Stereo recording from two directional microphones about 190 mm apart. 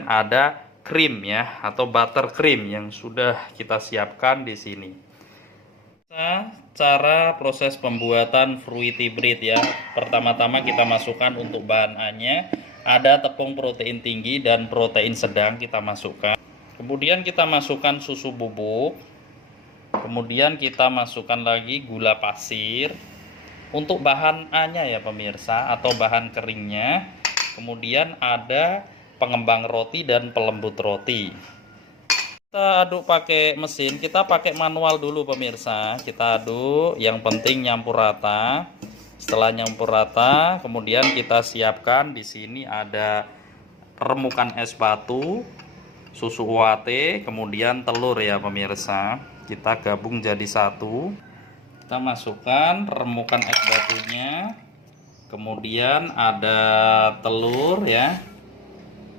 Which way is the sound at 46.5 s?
10° left (ahead or behind).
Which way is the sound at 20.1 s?
15° left (ahead or behind).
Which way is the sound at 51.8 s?
35° left (ahead or behind).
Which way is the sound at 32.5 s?
30° left (ahead or behind).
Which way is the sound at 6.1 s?
40° left (ahead or behind).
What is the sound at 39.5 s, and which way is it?
Speech, 30° left (ahead or behind).